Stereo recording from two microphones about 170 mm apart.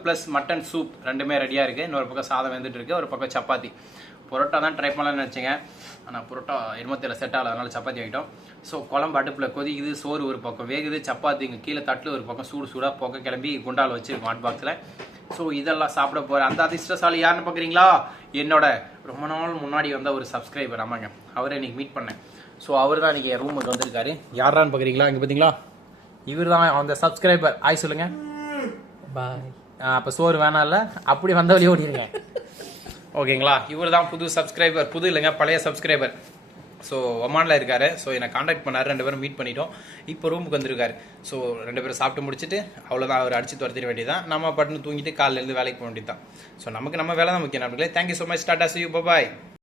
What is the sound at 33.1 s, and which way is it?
A man's voice, 15° right (ahead or behind).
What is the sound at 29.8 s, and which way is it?
Speech, 20° right (ahead or behind).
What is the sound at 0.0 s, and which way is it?
Speech, centre (ahead or behind).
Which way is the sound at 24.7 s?
75° right (ahead or behind).